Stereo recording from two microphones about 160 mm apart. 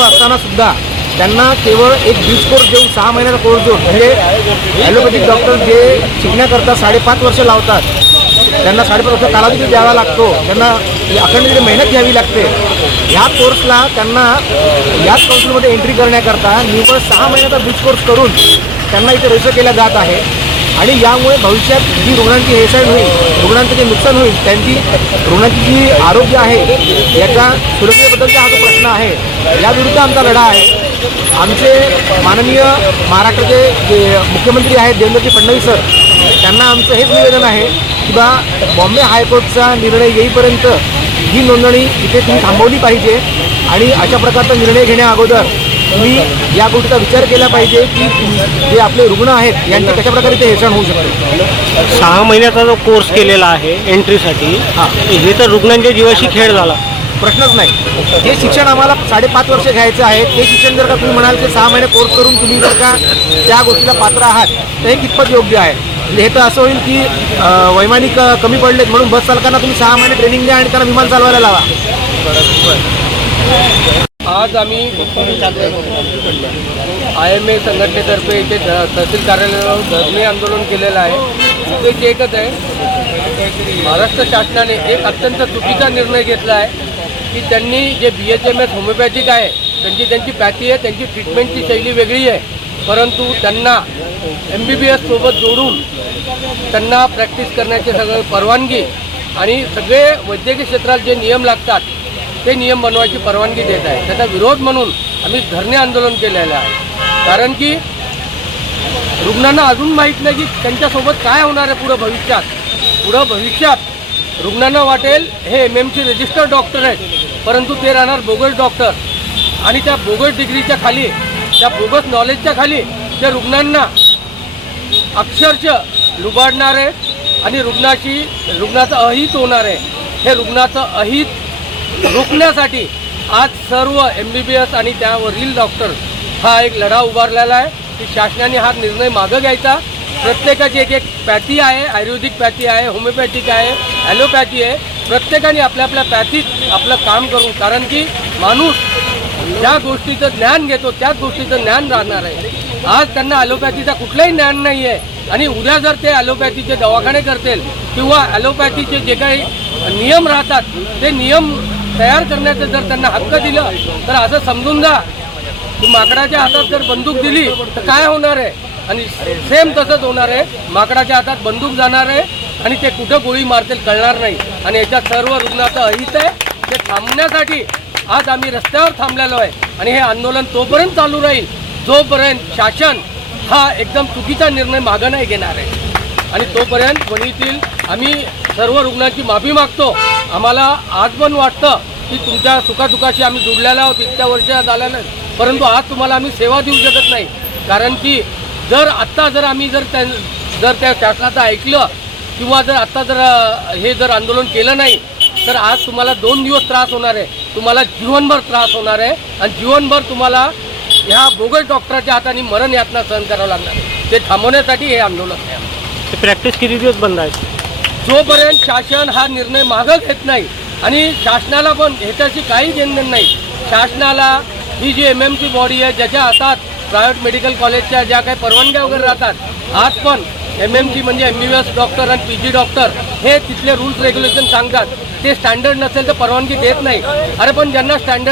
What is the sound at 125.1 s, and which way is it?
Speech, 30° right (ahead or behind).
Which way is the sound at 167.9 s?
30° right (ahead or behind).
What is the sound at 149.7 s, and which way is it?
Speech, 30° right (ahead or behind).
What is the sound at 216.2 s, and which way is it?
Speech, centre (ahead or behind).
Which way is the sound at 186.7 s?
35° right (ahead or behind).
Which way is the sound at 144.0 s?
35° right (ahead or behind).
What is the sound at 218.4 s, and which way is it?
Speech, 35° right (ahead or behind).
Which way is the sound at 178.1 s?
35° right (ahead or behind).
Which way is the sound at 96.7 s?
30° right (ahead or behind).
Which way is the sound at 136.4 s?
30° right (ahead or behind).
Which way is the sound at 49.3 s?
35° right (ahead or behind).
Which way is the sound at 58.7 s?
30° right (ahead or behind).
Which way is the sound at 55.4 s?
5° left (ahead or behind).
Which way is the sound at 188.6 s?
35° right (ahead or behind).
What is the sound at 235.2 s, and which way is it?
Speech, 35° right (ahead or behind).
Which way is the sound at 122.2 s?
35° right (ahead or behind).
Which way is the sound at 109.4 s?
30° right (ahead or behind).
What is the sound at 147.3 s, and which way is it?
Speech, 35° right (ahead or behind).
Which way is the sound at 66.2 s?
30° right (ahead or behind).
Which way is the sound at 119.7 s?
30° right (ahead or behind).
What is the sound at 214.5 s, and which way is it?
Speech, 30° right (ahead or behind).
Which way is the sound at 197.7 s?
35° right (ahead or behind).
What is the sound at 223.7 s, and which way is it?
Speech, 35° right (ahead or behind).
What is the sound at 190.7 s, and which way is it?
Speech, 30° right (ahead or behind).